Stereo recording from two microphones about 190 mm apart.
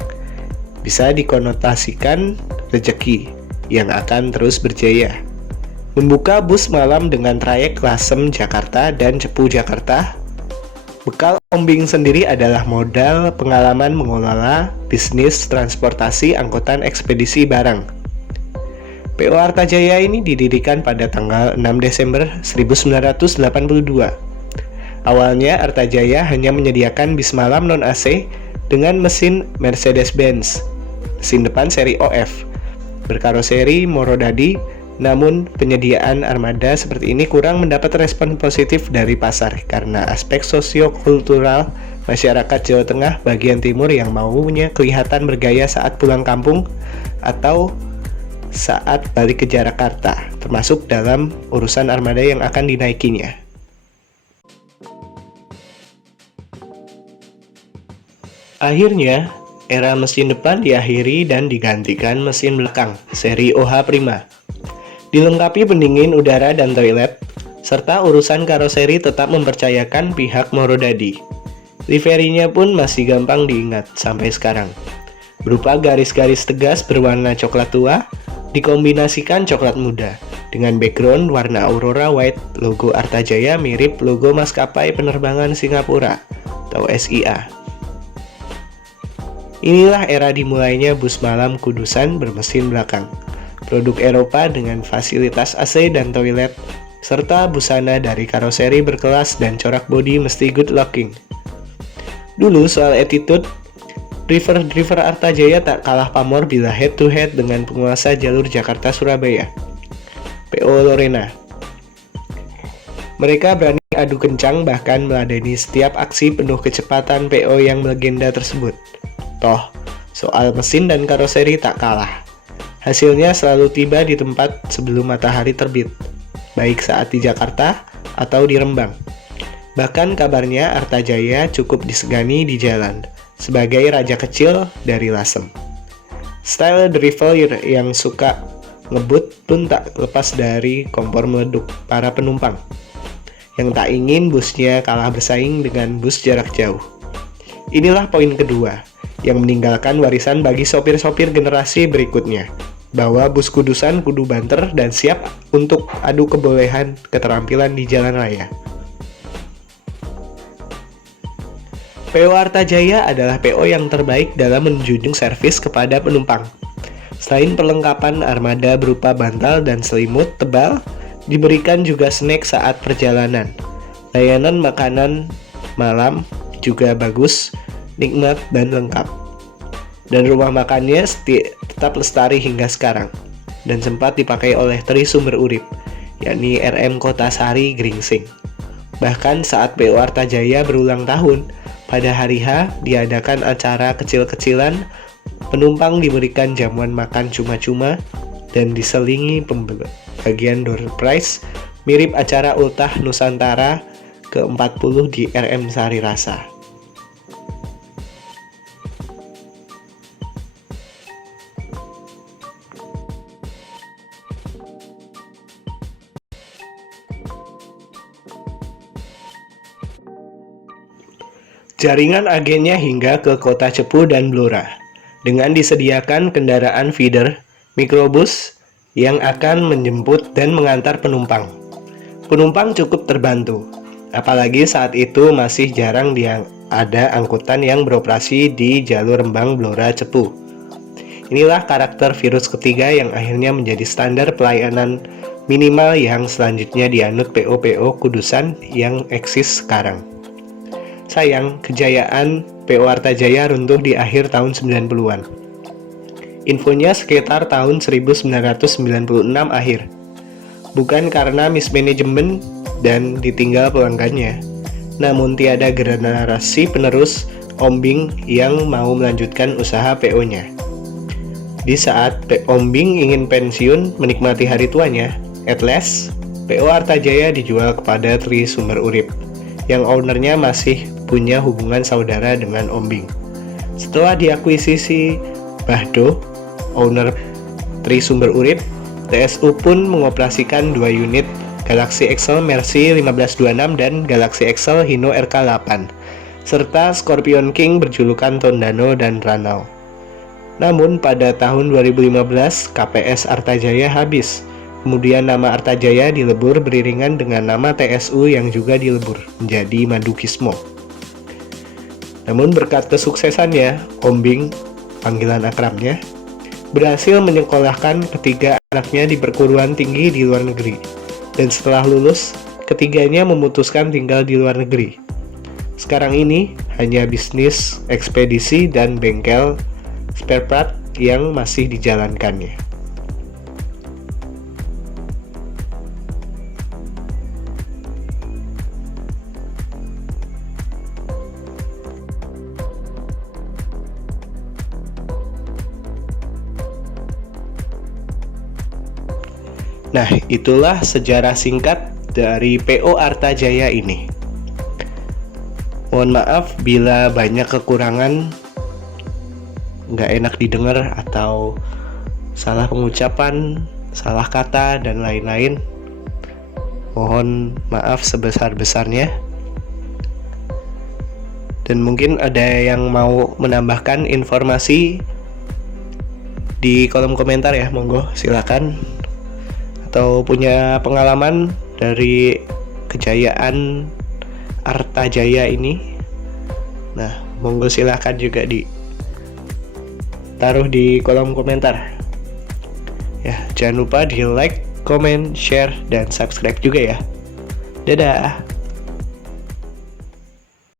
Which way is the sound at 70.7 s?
50° left (ahead or behind).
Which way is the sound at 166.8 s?
50° left (ahead or behind).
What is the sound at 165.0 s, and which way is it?
Speech, 50° left (ahead or behind).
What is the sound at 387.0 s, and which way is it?
Speech, 40° left (ahead or behind).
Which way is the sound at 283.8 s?
45° left (ahead or behind).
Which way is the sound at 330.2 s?
45° left (ahead or behind).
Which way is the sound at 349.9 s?
50° left (ahead or behind).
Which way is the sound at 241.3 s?
50° left (ahead or behind).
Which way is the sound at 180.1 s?
50° left (ahead or behind).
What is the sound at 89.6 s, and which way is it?
Speech, 50° left (ahead or behind).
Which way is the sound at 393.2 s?
50° left (ahead or behind).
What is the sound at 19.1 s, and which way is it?
A man's voice, 50° left (ahead or behind).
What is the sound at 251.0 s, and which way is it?
Speech, 50° left (ahead or behind).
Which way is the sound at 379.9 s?
45° left (ahead or behind).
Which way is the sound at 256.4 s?
45° left (ahead or behind).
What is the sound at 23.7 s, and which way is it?
Speech, 50° left (ahead or behind).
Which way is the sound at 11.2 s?
55° left (ahead or behind).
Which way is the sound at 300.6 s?
45° left (ahead or behind).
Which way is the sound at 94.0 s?
50° left (ahead or behind).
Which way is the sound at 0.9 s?
55° left (ahead or behind).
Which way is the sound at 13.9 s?
45° left (ahead or behind).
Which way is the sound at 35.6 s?
50° left (ahead or behind).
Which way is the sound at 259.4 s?
50° left (ahead or behind).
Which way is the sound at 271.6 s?
45° left (ahead or behind).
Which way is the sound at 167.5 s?
50° left (ahead or behind).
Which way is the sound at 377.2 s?
60° left (ahead or behind).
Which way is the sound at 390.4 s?
45° left (ahead or behind).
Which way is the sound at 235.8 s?
50° left (ahead or behind).